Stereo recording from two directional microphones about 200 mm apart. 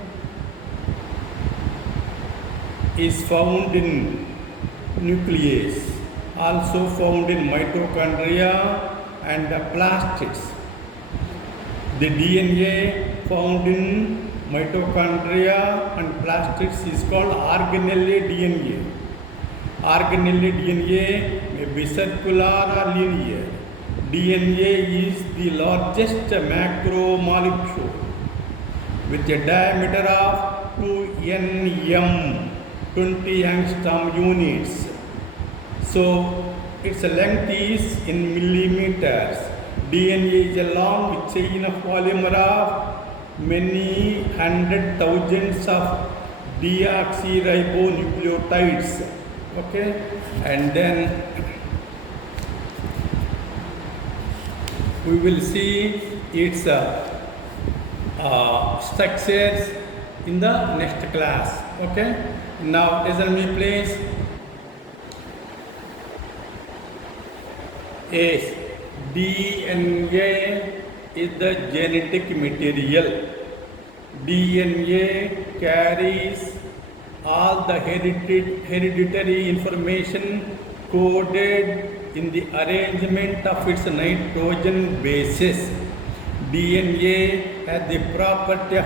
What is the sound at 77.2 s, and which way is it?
A man's voice, 50° right (ahead or behind).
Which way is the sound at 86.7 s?
50° right (ahead or behind).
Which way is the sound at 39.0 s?
50° right (ahead or behind).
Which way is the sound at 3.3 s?
50° right (ahead or behind).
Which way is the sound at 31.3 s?
50° right (ahead or behind).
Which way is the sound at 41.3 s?
50° right (ahead or behind).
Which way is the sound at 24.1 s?
50° right (ahead or behind).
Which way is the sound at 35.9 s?
50° right (ahead or behind).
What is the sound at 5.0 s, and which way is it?
A man's voice, 50° right (ahead or behind).